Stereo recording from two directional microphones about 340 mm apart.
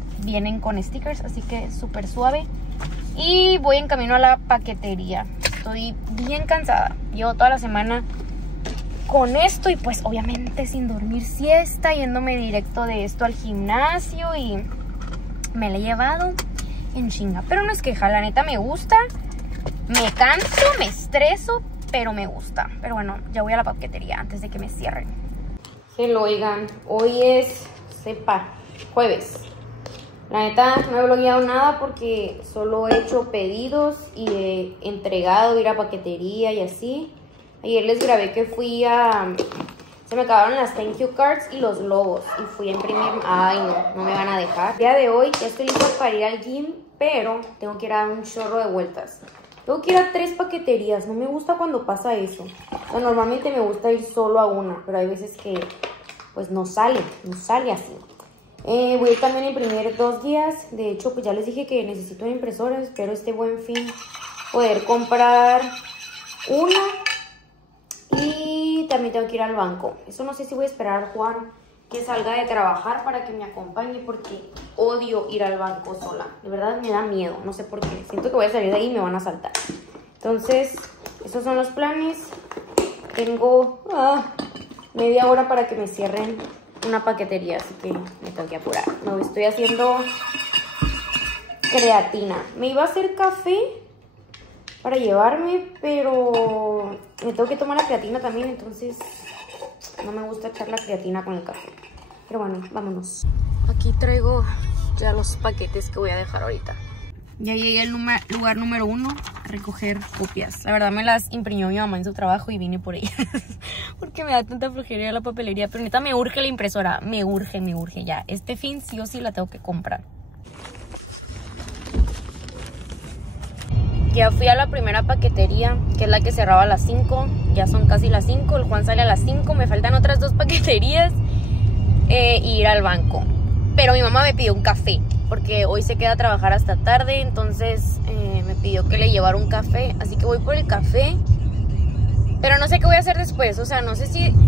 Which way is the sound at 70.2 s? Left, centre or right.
Centre.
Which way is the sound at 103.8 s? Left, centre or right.
Centre.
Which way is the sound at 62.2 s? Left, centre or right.
Centre.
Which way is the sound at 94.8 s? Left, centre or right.
Centre.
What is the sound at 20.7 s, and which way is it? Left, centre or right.
A woman's voice, centre.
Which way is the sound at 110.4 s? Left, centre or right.
Centre.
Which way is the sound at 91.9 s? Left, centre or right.
Centre.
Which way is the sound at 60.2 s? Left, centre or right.
Centre.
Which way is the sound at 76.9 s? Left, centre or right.
Centre.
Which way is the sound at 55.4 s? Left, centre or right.
Centre.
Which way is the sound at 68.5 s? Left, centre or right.
Centre.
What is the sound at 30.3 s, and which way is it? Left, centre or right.
A woman's voice, centre.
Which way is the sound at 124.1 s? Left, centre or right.
Centre.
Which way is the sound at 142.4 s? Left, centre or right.
Centre.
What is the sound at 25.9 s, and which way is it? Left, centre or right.
A woman's voice, centre.